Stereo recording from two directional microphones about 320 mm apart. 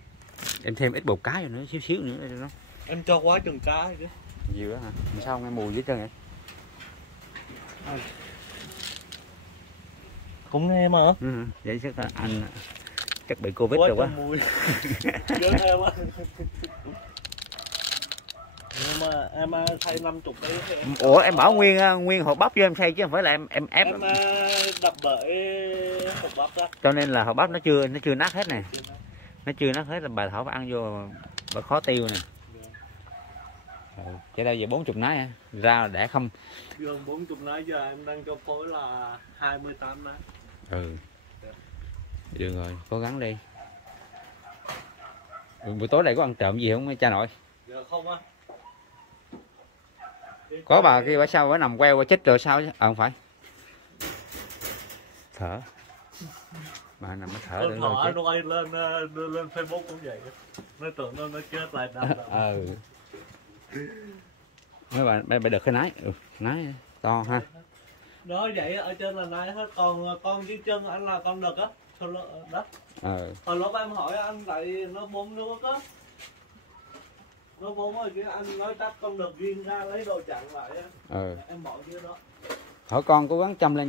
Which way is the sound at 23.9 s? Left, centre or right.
Left.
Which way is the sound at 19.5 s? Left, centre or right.
Left.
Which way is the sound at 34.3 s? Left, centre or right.
Centre.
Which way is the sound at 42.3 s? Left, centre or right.
Centre.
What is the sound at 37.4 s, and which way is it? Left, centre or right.
Speech, right.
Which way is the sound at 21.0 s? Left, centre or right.
Centre.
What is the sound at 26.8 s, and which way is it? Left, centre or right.
Speech, centre.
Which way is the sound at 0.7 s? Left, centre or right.
Centre.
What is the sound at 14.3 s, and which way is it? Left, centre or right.
Speech, centre.